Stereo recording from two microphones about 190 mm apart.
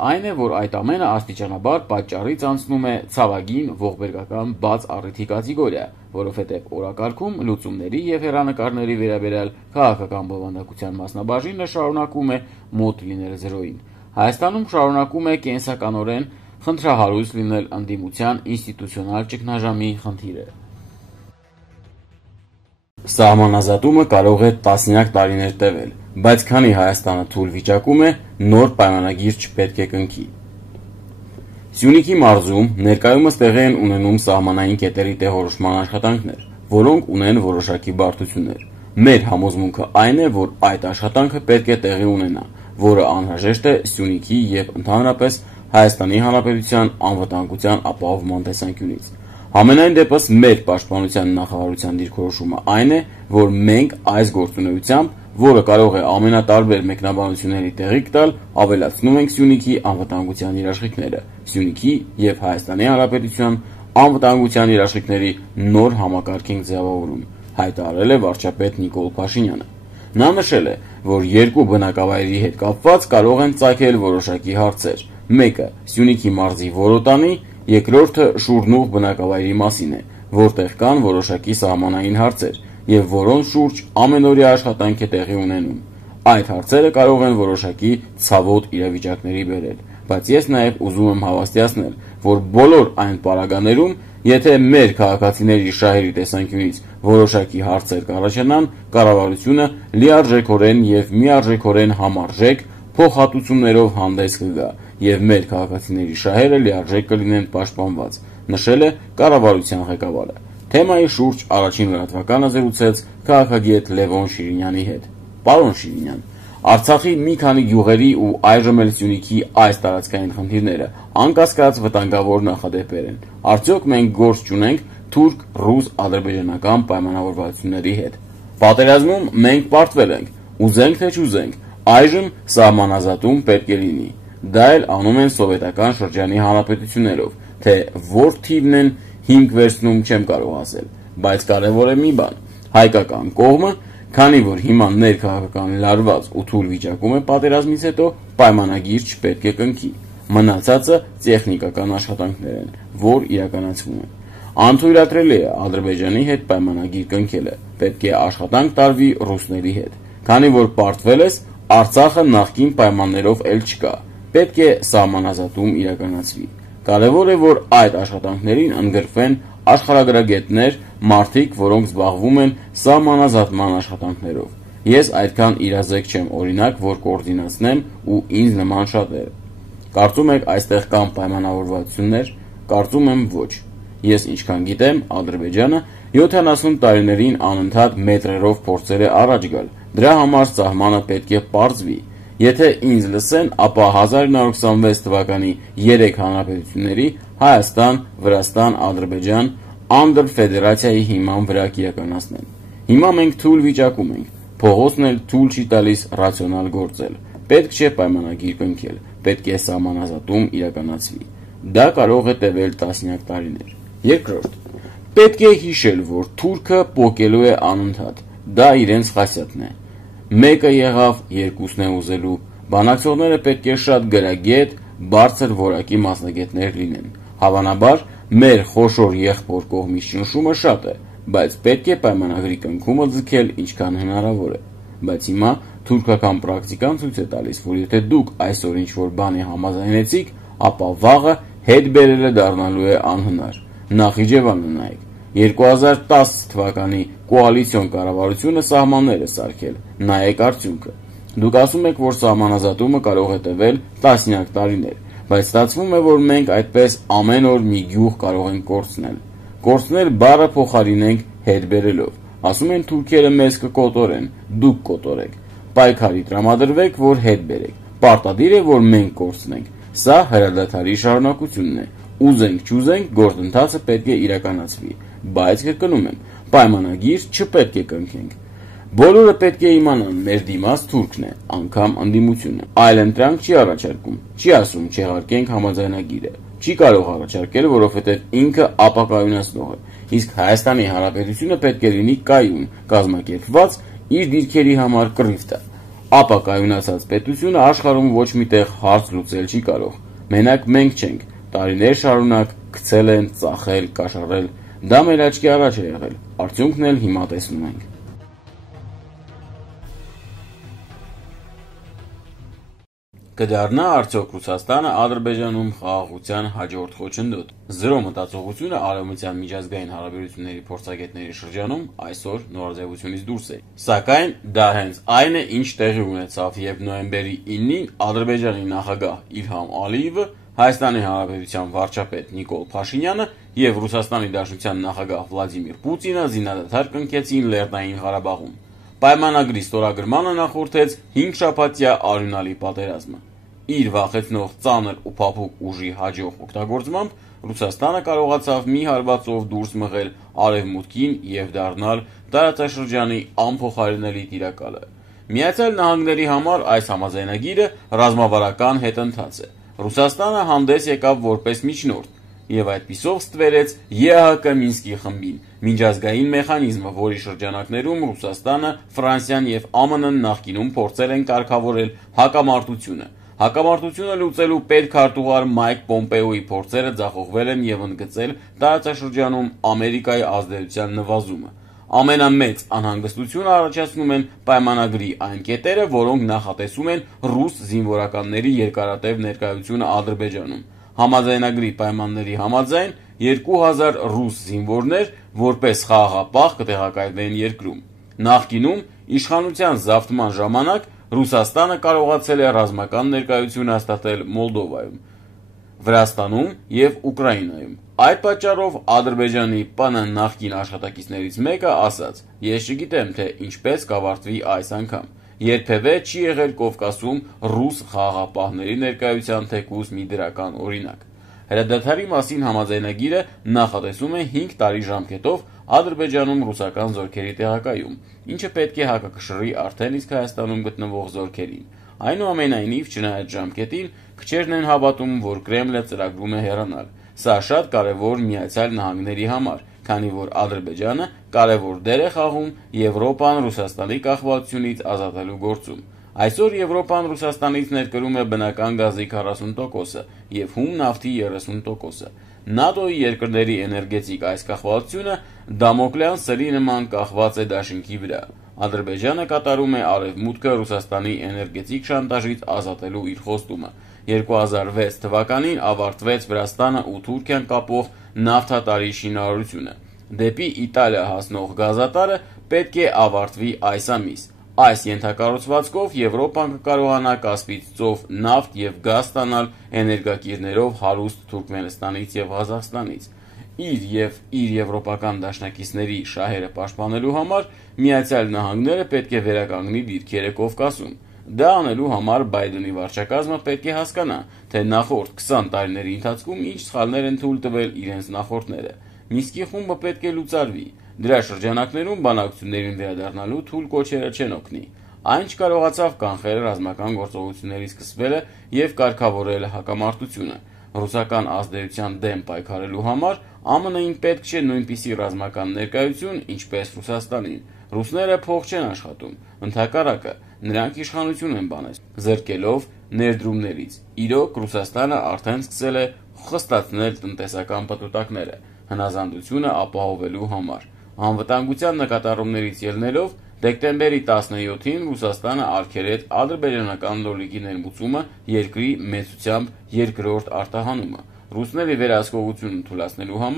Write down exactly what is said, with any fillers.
այն է, որ այդ ամենը աստիճանաբար պատճառից անցնում է ցավագին ողբերգական բաց առիթի կատեգորիա, որովհետև օրակարգում լուծումների եւ հեռանկարների վերաբերյալ քաղաքական բովանդակության մասնաբաժինը շարունակում է մոտ լինել զրոյին։ Հայաստանում շարունակում է կենսականորեն խնդրահարույց լինել ընդդիմության ինստիտուցիոնալ ճգնաժամի խնդիրը։ Սահմանազատումը կարող է տասնյակ տարիներ տևել, բայց քանի Հայաստանը թույլ վիճակում է, նոր պայմանագիր չպետք է կնքի։ Սյունիքի մարզում ներկայումս տեղի են ունենում սահմանային կետերի տեղորոշման աշխատանքներ, որոնք ունեն որոշակի բարդություններ։ Մեր համոզմունքը այն է, որ այդ աշխատանքը պետք է տեղի ունենա, որը անհրաժեշտ է Սյունիքի եւ ընդհանրապես Հայաստանի Հանրապետության անվտանգության ապահովման տեսանկյունից։ Համենայն դեպս մեր պաշտպանության նախարարության դիրքորոշումը այն է, որ մենք այս գործունեությամբ, որը կարող է ամենատարբեր մեկնաբանությունների տեղիք տալ, ավելացնում ենք Սյունիքի անվտանգության երաշխիքները, Սյունիքի եւ Հայաստանի Հանրապետության անվտանգության երաշխիքների նոր համակարգ ենք ձևավորում, հայտարարել է վարչապետ Նիկոլ Փաշինյանը։ Նա նշել է, որ երկու բնակավայրերի հետ կապված կարող են ծագել որոշակի հարցեր։ Մեկը Սյունիքի մարզի Որոտանի, երկրորդը Շուրնուղ բնակավայրի մասին է, որտեղ կան որոշակի սահմանային հարցեր եւ որոնց շուրջ ամենօրյա աշխատանք է տեղի ունենում։ Այդ հարցերը կարող են որոշակի ցավոտ իրավիճակների բերել, բայց ես նաեւ ուզում եմ հավաստիացնել, որ բոլոր այն պարագաներում, եթե մեր քաղաքացիների շահերի տեսանկյունից որոշակի հարցեր կառաջանան, կառավարությունը լիարժեքորեն եւ միարժեքորեն համարժեք փոխհատուցումներով հանդես կգա եւ մեր քաղաքացիների շահերը լիարժեք կլինեն պաշտպանված, նշել է կառավարության ղեկավարը։ Թեմայի շուրջ առաջին լրատվականը զրուցեց քաղաքագետ Լևոն Շիրինյանի հետ։ Պարոն Շիրինյան, Արցախի մի քանի գյուղերի ու այժմ էլ Սյունիքի այս տարածքային խնդիրները անկասկած վտանգավոր նախադեպեր են։ Արդյոք մենք գործ չունենք թուրք, ռուս, ադրբեջանական պայմանավորվածությունների հետ։ Պատերազմում մենք պարտվել ենք, ուզենք թե չուզենք, այժմ սահմանազատում պետք է լինի։ Դա էլ անում են սովետական շրջանի հանրապետություններով, թե որ թիվն են հիմք վերցնում չեմ կարող ասել, բայց կարևոր է մի բան, հայկական կողմը, քանի որ հիմա ներքաղաքական լարված ու թույլ վիճակում է պատերազմից հետո պայմանագիր չպետք է կնքի, մնացածը տեխնիկական աշխատանքներ են, որ իրականացվում են։ Անթույլատրելի է Ադրբեջանի հետ պայմանագիր կնքելը, պետք է աշխատանք տարվի ռուսների հետ, քանի որ պարտվել ես, Արցախը նախկին պայմաններով էլ չկա, պետք է սահմանազատում իրականացվի։ Կարևոր է, որ այդ աշխատանքներին ընդգրկվեն աշխարհագրագետներ, մարդիկ, որոնք զբաղվում են սահմանազատման աշխատանքներով։ Ես այդքան իրազեկ չեմ, օրինակ, որ կոորդինացնեմ ու ինձ նման շատերը։ Կարծում եք այստեղ կան պայմանավորվածություններ, կարծում եմ ոչ։ Ես ինչքան գիտեմ, Ադրբեջանը յոթանասուն տարիներին անընդհատ մետրերով փորձել է առաջ գալ։ Դրա համար սահմանը պետք է պարզվի։ Եթե ինձ լսեն, ապա հազար նոր ութսանվեց թվականի երեք հանրապետությունների Հայաստան, Վրաստան, Ադրբեջան անդր ֆեդերացիայի հիման վրա կիրականացնեն։ Հիմա մենք թույլ վիճակում ենք, փողոցն էլ թույլ չի տալիս ռացիոնալ գործել։ Պետք չէ պայմանագիր կնքել, պետք է սահմանազատում իրականացվի։ Դա կարող է տևել տասնյակ տարիներ։ Երկրորդ, պետք է հիշել, որ թուրքը պոկելու է անընդհատ։ Դա իրենց խասյատն է։ Մեկը եղավ, երկուսն է ուզելու։ Բանակցողները պետք է շատ գրագետ, բարձր որակի մասնագետներ լինեն։ Հավանաբար, մեր խոշոր եղբոր կողմից ճնշումը շատ է, բայց պետք է պայմանագրի կնքումը ձգել ինչքան հնարավոր է։ Բայց հիմա թուրքական պրակտիկան ցույց է տալիս, որ եթե դուք այսօր ինչ-որ բանի համաձայնեցիք, ապա վաղը հետ բերելը դառնալու է անհնար։ Նախիջևանը նայեք։ երկու հազար տասը թվականի կոալիցիոն կառավարությունը սահմաններ է սարքել, նայեք արդյունքը։ Դուք ասում եք, որ սահմանազատումը կարող է տևել տասնյակ տարիներ, բայց ստացվում է, որ մենք այդպես ամեն օր մի գյուղ կարող ենք կորցնել։ Կորցնել բառը փոխարինենք հետ բերելով։ Ասում են թուրքերը մեզ կկոտորեն, դուք կոտորեք։ Պայքարի տրամադրվեք, որ հետ բերեք։ Պարտադիր է, որ մենք կորցնենք։ Սա հրադադարի շարունակությունն է։ Ուզենք չուզենք, գործընթացը պետք է իրականացվի, բայց կրկնում եմ, պայմանագիր չպետք է կնքենք։ Բոլորը պետք է իմանան, մեր դիմաց թուրքն է, անգամ ընդդիմությունը։ Այլ ընտրանք չի առաջարկում, չի ասում չեղարկենք համաձայնագիրը, չի կարող առաջարկել, որովհետև ինքը ապակայունացնող է, իսկ Հայաստանի Հանրապետությունը պետք է լինի կայուն, կազմակերպված, իր դիրքերի համար կռիվ տա։ Ապակայունացած պետությունը աշխարհում ոչ մի տեղ հարց լուծել չի կարող։ Մենակ մենք չենք, տարիներ շարունակ գցել են, ծախել, կաշառել, դա մեր աչքի առաջ է եղել, արդյունքն էլ հիմա տեսնում ենք։ Կդառնա արդյոք Ռուսաստանը Ադրբեջանում խաղաղության հաջորդ խոչընդոտ։ Զրո մտածողությունը արևմտյան միջազգային հարաբերությունների փորձագետների շրջանում այսօր նորաձևությունից դուրս է։ Սակայն դա հենց այն է, ինչ տեղի ունեցավ, երբ նոյեմբերի իննին Ադրբեջանի նախագահ Իլհամ Ալիևը, Հայաստանի Հանրապետության վարչապետ Նիկոլ Փաշինյանը եւ Ռուսաստանի Դաշնության նախագահ Վլադիմիր Պուտինը զինադադար կնքեցին Լեռնային Ղարաբաղում։ Պայմանագրի ստորագրմանը նախորդեց հինգ շաբաթյա արյունալի պատերազմը։ Իր վախեցնող ծանր ու փափուկ ուժի հաջող օգտագործմամբ Ռուսաստանը կարողացավ մի հարվածով դուրս մղել արևմուտքին եւ դառնալ տարածաշրջանի անփոխարինելի տիրակալը։ Միացյալ Նահանգների համար այս համաձայնագիրը ռազմավարական հետընթաց է։ Ռուսաստանը հանդես եկավ որպես միջնորդ եւ այդպիսով ստվերեց ԵԱՀԿ Մինսկի խմբին, միջազգային մեխանիզմը, որի շրջանակներում Ռուսաստանը, Ֆրանսիան եւ ԱՄՆ-ն նախկինում փորձել են կարգավորել հակամարտությունը։ Հակամարտությունը լուծելու պետքարտուղար Մայք Պոմպեոյի փորձերը ձախողվել են եւ ընդգծել տարածաշրջանում Ամերիկայի ազդեցության նվազումը։ Ամենամեծ անհանգստությունը առաջացնում են պայմանագրի այն կետերը, որոնք նախատեսում են ռուս զինվորականների երկարատև ներկայությունը Ադրբեջանում։ Համաձայնագրի պայմանների համաձայն երկու հազար ռուս զինվորներ որպես խաղաղապահ կտեղակայվեն երկրում։ Նախկինում իշխանության զավթման ժամանակ Ռուսաստանը կարողացել է ռազմական ներկայություն հաստատել Մոլդովայում, Վրաստանում եւ Ուկրաինայում։ Այդ պատճառով Ադրբեջանի ՊՆ նախկին աշխատակիցներից մեկը ասաց. «Ես չգիտեմ, թե ինչպես կավարտվի այս անգամ։ Երբևէ չի եղել Կովկասում ռուս խաղաղապահների ներկայության թեկուզ մի դրական օրինակ»։ Հրադադարի մասին համաձայնագիրը նախատեսում է հինգ տարի ժամկետով Ադրբեջանում ռուսական զորքերի տեղակայում, ինչը պետք է հակակշռի արդեն իսկ Հայաստանում գտնվող զորքերին։ Այնուամենայնիվ, չնայած ժամկետին, քչերն են հավատում, որ Կրեմլը ծրագրում է հեռանալ։ Սա շատ կարևոր Միացյալ Նահանգների համար, քանի որ Ադրբեջանը կարևոր դեր է խաղում Եվրոպան Ռուսաստանի կախվածությունից ազատելու գործում։ Այսօր Եվրոպան Ռուսաստանից ներկրում է բնական գազի քառասուն տոկոսը եւ հում նավթի երեսուն տոկոսը։ ՆԱՏՕ-ի երկրների էներգետիկ այս կախվածությունը դամոկլեան սրի նման կախված է դաշինքի վրա։ Ադրբեջանը կատարում է արևմուտքը Ռուսաստանի էներգետիկ շանտաժից ազատելու իր խոստումը։ երկու հազար վեց թվականին ավարտվեց Վրաստանը ու Թուրքիան կապող նավթատարի շինարարությունը։ Դեպի Իտալիա հասնող գազատարը պետք է ավարտվի այս ամիս։ Այս ենթակառուցվածքով Եվրոպան կկարողանա Կասպից ծով նավթ եւ գազ ստանալ էներգակիրներով հարուստ Թուրքմենստանից եւ Ղազախստանից։ Իր եւ իր եվրոպական դաշնակիցների շահերը պաշտպանելու համար Միացյալ Նահանգները պետք է վերականգնի դիրքերը Կովկասում։ Դա անելու համար Բայդենի վարչակազմը պետք է հասկանա, թե նախորդ քսան տարիների ընթացքում ինչ սխալներ են թույլ տվել իրենց նախորդները։ Մինսկի խումբը պետք է լուծարվի։ Դրա շրջանակներում բանակցություններին վերադառնալու թույլ կոչերը չեն օգնի։ Այն չկարողացավ կանխել ռազմական գործողությունների սկսվելը եւ կարգավորել հակամարտությունը։ Ռուսական ազդեցության դեմ պայքարելու համար ԱՄՆ-ին պետք չէ նույնպիսի ռազմական ներկայություն, ինչպես Ռուսաստանին։ Ռուսները փող չեն աշխատում, ընդհակառակը, նրանք իշխանություն են բանել, զրկելով ներդրումներից։ Իրոք, Ռուսաստանը արդեն սկսել է խստացնել տնտեսական պտուտակները, հնազանդությունը ապահովելու համար։ Անվտանգության նկատառումներից ելնելով դեկտեմբերի տասնյոթին Ռուսաստանը արգելեց ադրբեջանական լոլիկի ներմուծումը երկրի մեծությամբ երկրորդ արտահանումը։ Ռուսների վերահսկողությունը թույլատնելու համար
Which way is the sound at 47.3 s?
10° left (ahead or behind).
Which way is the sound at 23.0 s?
10° left (ahead or behind).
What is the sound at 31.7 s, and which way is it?
Speech, 10° left (ahead or behind).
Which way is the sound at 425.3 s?
Centre (ahead or behind).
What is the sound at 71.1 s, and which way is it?
Speech, 10° left (ahead or behind).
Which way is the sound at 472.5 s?
Centre (ahead or behind).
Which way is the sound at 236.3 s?
10° left (ahead or behind).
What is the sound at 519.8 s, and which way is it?
Speech, centre (ahead or behind).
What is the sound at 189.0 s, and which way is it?
Speech, 10° left (ahead or behind).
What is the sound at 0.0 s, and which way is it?
Speech, centre (ahead or behind).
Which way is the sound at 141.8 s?
20° left (ahead or behind).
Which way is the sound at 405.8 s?
Centre (ahead or behind).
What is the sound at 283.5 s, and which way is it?
Speech, 10° left (ahead or behind).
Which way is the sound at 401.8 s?
5° left (ahead or behind).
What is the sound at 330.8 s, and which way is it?
Speech, centre (ahead or behind).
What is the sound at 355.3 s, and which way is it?
Speech, centre (ahead or behind).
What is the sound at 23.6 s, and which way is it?
Speech, 10° left (ahead or behind).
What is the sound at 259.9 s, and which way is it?
A man's voice, 10° left (ahead or behind).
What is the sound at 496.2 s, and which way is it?
Speech, centre (ahead or behind).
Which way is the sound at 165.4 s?
10° left (ahead or behind).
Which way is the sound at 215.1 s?
5° left (ahead or behind).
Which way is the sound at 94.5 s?
10° left (ahead or behind).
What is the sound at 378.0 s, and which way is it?
Speech, centre (ahead or behind).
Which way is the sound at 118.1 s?
5° left (ahead or behind).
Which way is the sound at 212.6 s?
10° left (ahead or behind).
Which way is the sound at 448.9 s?
Centre (ahead or behind).